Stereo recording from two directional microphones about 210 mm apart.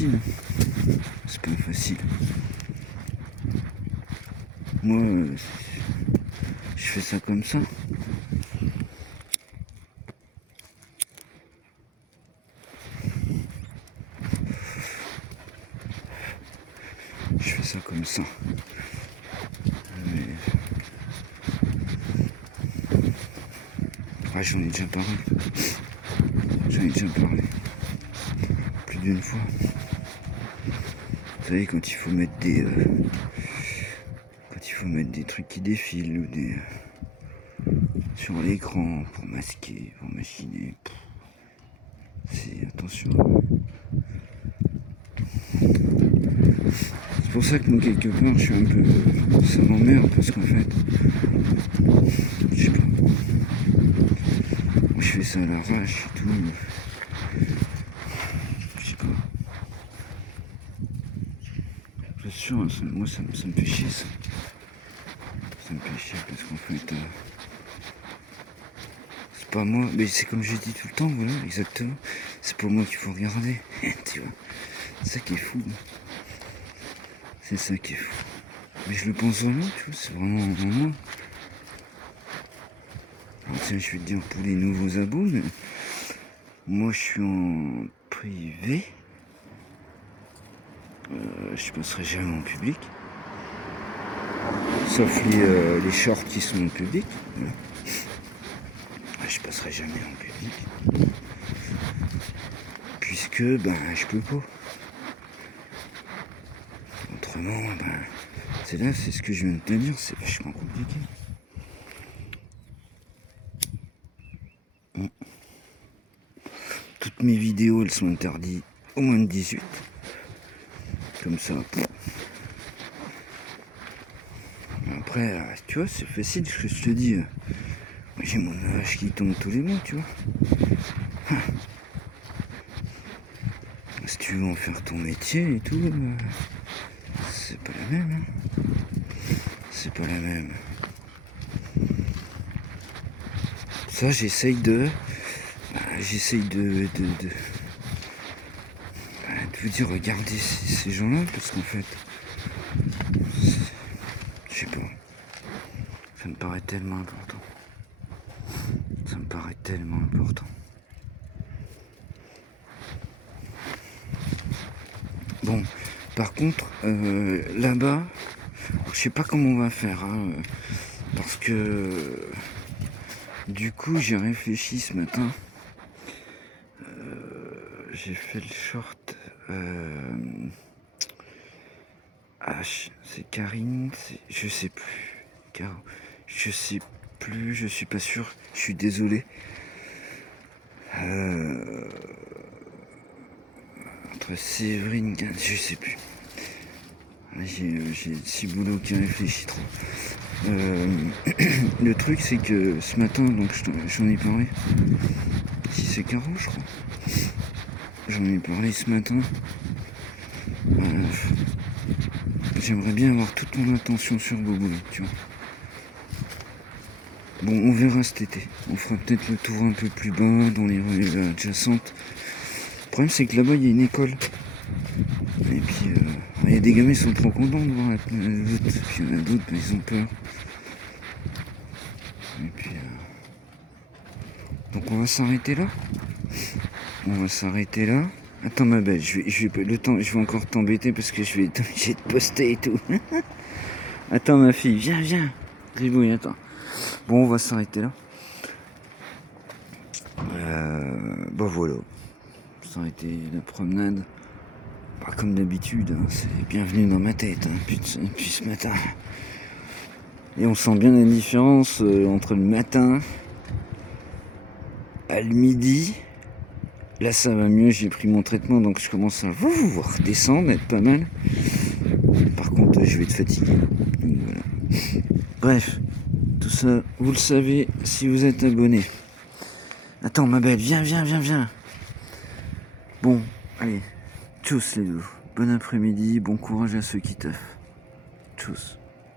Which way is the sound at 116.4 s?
35° left (ahead or behind).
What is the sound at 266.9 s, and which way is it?
Speech, 40° left (ahead or behind).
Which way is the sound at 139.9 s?
45° left (ahead or behind).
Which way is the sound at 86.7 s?
35° left (ahead or behind).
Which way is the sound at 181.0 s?
35° left (ahead or behind).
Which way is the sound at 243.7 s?
35° left (ahead or behind).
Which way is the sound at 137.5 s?
50° left (ahead or behind).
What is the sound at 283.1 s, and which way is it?
Speech, 15° left (ahead or behind).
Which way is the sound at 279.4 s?
25° left (ahead or behind).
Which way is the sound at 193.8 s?
40° left (ahead or behind).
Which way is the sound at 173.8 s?
40° left (ahead or behind).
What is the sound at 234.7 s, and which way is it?
Speech, 40° left (ahead or behind).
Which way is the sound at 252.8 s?
30° left (ahead or behind).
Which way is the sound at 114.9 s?
35° left (ahead or behind).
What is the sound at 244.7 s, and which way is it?
Speech, 35° left (ahead or behind).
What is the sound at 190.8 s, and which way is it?
Speech, 45° left (ahead or behind).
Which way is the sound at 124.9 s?
40° left (ahead or behind).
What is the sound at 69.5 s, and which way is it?
Speech, 45° left (ahead or behind).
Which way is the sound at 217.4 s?
45° left (ahead or behind).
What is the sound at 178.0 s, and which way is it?
Speech, 35° left (ahead or behind).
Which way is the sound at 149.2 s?
50° left (ahead or behind).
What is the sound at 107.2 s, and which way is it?
Speech, 50° left (ahead or behind).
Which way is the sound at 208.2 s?
45° left (ahead or behind).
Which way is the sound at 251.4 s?
20° left (ahead or behind).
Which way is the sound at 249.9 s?
30° left (ahead or behind).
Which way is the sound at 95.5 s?
55° left (ahead or behind).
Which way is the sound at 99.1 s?
45° left (ahead or behind).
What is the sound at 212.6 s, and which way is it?
Speech, 45° left (ahead or behind).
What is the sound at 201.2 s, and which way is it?
Speech, 60° left (ahead or behind).